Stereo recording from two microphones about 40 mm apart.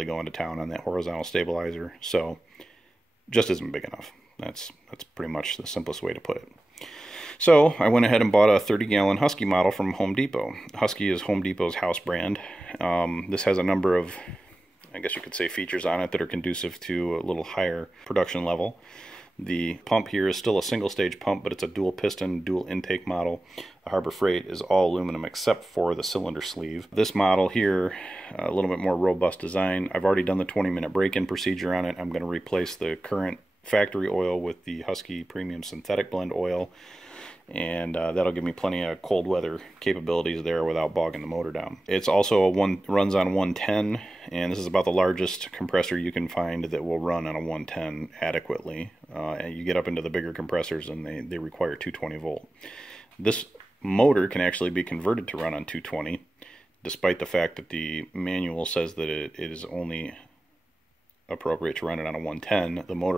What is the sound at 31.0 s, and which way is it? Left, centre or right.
Speech, centre.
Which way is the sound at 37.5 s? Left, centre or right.
Left.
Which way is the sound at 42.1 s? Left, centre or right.
Centre.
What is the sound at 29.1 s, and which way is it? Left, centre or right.
Speech, left.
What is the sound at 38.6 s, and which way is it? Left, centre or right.
Speech, centre.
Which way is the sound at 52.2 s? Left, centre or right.
Left.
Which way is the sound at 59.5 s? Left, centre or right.
Left.